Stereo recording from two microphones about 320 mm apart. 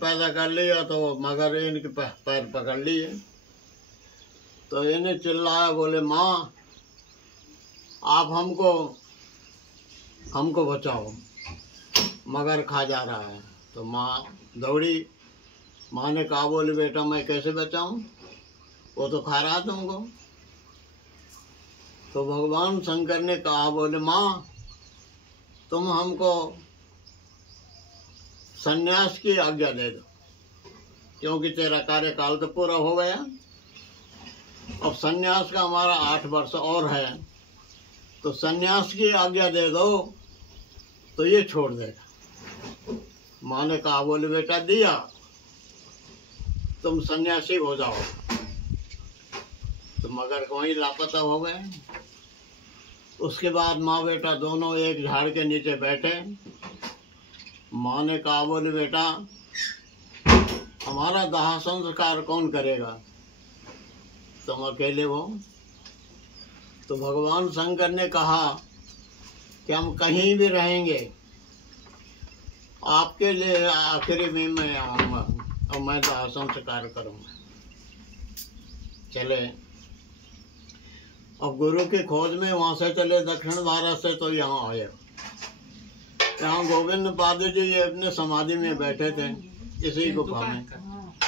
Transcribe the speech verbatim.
पैदा कर लिया तो मगर इनके पैर पकड़ लिए। तो इन्हें चिल्लाया, बोले माँ आप हमको हमको बचाओ, मगर खा जा रहा है। तो माँ दौड़ी, माँ ने कहा, बोले बेटा मैं कैसे बचाऊं, वो तो खा रहा तुमको। तो भगवान शंकर ने कहा, बोले माँ तुम हमको सन्यास की आज्ञा दे दो, क्योंकि तेरा कार्यकाल तो पूरा हो गया। अब सन्यास का हमारा आठ वर्ष और है, तो सन्यास की आज्ञा दे दो तो ये छोड़ देगा। माँ ने कहा, बोले बेटा दिया, तुम सन्यासी हो जाओ। तो मगर वहीं लापता हो गए। उसके बाद माँ बेटा दोनों एक झाड़ के नीचे बैठे। माँ ने कहा, बोले बेटा हमारा दाह संस्कार कौन करेगा, तुम अकेले हो। तो भगवान शंकर ने कहा कि हम कहीं भी रहेंगे, आपके लिए आखिरी में मैं आऊँगा और मैं दाह संस्कार करूँगा। चले, अब गुरु की खोज में वहाँ से चले दक्षिण भारत से, तो यहाँ आए। यहाँ गोविंद पाद जी ये अपने समाधि में बैठे थे इसी गुफा में।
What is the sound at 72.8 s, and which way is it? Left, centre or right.
A man's voice, centre.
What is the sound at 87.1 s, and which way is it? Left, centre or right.
A man's voice, centre.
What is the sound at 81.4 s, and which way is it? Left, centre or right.
A man's voice, centre.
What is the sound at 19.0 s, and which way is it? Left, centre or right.
A man's voice, centre.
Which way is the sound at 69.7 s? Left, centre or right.
Centre.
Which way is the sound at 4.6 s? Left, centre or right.
Centre.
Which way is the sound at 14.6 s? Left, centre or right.
Centre.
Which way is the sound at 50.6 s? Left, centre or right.
Centre.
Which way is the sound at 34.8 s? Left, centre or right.
Centre.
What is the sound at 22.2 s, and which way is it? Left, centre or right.
A man's voice, centre.